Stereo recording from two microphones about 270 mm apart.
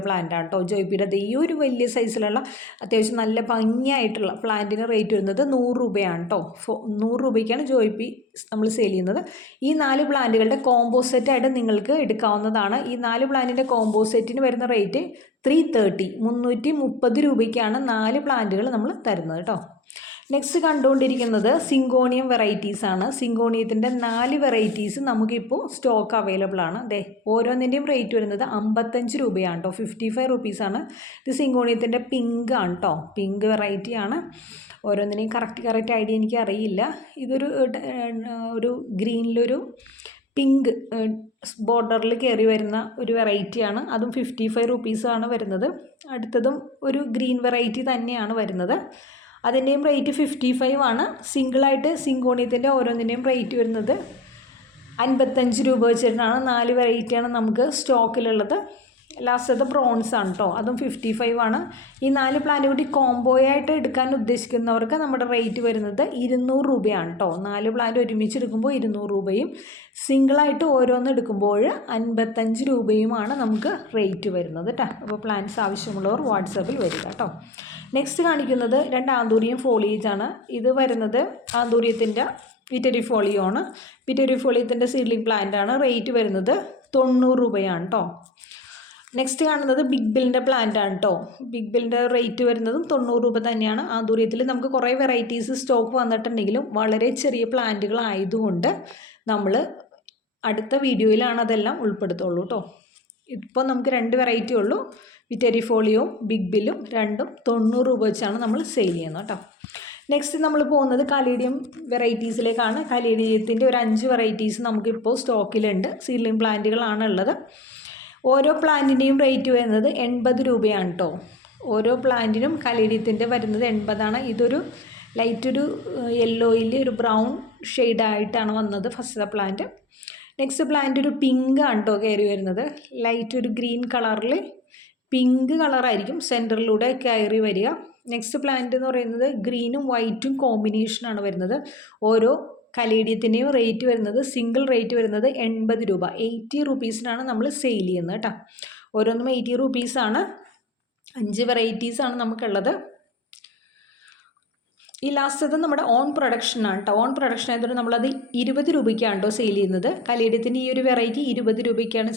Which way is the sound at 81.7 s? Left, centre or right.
Centre.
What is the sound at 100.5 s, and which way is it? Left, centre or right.
A woman's voice, centre.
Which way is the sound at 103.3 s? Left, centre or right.
Centre.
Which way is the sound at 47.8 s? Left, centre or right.
Left.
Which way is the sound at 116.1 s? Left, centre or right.
Centre.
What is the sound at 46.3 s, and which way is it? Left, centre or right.
A woman's voice, centre.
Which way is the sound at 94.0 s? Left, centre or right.
Centre.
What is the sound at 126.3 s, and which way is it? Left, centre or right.
A woman's voice, centre.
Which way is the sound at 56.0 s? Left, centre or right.
Centre.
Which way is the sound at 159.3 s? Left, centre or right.
Centre.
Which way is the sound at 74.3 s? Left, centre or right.
Left.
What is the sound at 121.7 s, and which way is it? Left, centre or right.
A woman's voice, centre.